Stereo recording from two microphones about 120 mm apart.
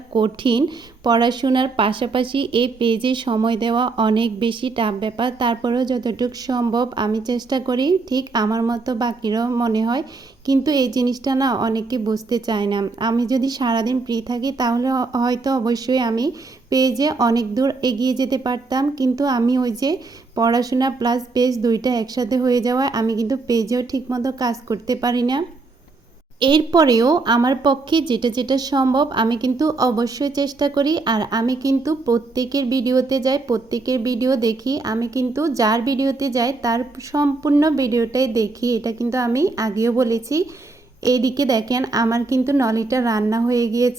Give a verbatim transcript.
কঠিন, পড়াশোনার পাশাপাশি এই পেজে সময় দেওয়া অনেক বেশি টাফ ব্যাপার। তারপরেও যতটুকু সম্ভব আমি চেষ্টা করি, ঠিক আমার মতো বাকিরাও মনে হয়, কিন্তু এই জিনিসটা না অনেকে বুঝতে চায় না। আমি যদি সারাদিন ফ্রি থাকি তাহলে হয়তো অবশ্যই আমি পেজে অনেক দূর এগিয়ে যেতে পারতাম, কিন্তু আমি ওই যে পড়াশোনা প্লাস পেজ দুইটা একসাথে হয়ে যাওয়ায় আমি কিন্তু পেজেও ঠিকমতো কাজ করতে পারি না। এরপরেও আমার পক্ষে যেটা যেটা সম্ভব আমি কিন্তু অবশ্যই চেষ্টা করি। আর আমি কিন্তু প্রত্যেকের ভিডিওতে যাই, প্রত্যেকের ভিডিও দেখি। আমি কিন্তু যার ভিডিওতে যাই তার সম্পূর্ণ ভিডিওটাই দেখি, এটা কিন্তু আমি আগেও বলেছি। এইদিকে দেখেন আমার কিন্তু নলিটা রান্না হয়ে গিয়েছে।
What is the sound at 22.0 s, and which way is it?
A woman's voice, 30° right (ahead or behind).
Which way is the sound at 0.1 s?
45° right (ahead or behind).